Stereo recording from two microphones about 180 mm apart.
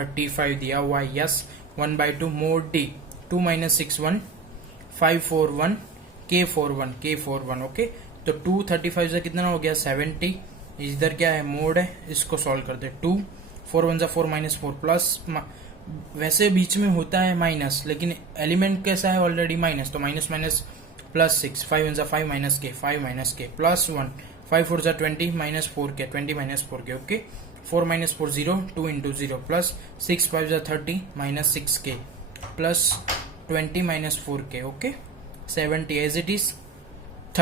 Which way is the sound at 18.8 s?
50° right (ahead or behind).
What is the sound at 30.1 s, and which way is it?
Speech, 50° right (ahead or behind).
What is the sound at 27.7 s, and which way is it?
Speech, 55° right (ahead or behind).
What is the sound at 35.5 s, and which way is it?
Speech, 55° right (ahead or behind).